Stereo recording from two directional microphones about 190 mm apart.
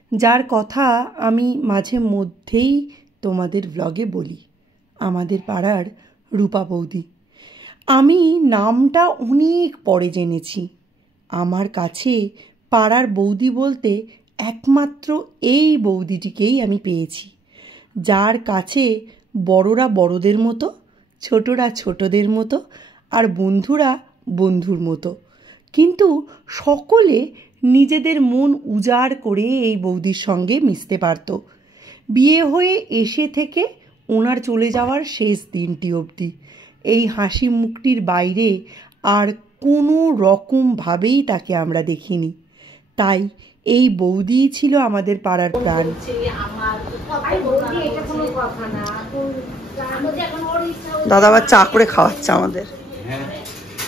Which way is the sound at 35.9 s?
25° right (ahead or behind).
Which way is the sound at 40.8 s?
25° right (ahead or behind).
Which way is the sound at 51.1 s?
20° left (ahead or behind).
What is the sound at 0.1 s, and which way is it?
A woman's voice, 20° right (ahead or behind).